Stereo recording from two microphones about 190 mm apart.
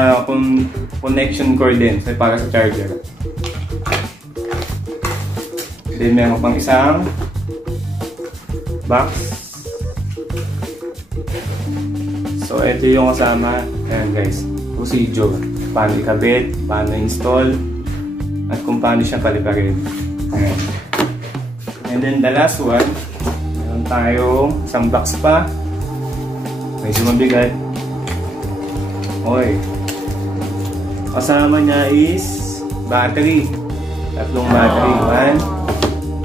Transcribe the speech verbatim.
uh, connection cord din so, para sa charger. Then meron pang isang box. So ito yung kasama. Ayan guys, procedure. Paano ikabit, paano install, at kung paano siya paliparin. Ayan. And then the last one, meron tayong isang box pa. Medyo mabigat. Okay. Kasama niya is battery. Tatlong battery. One,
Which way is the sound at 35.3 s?
Centre (ahead or behind).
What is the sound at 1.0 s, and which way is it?
Speech, 10° right (ahead or behind).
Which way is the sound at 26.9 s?
Centre (ahead or behind).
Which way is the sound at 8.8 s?
10° right (ahead or behind).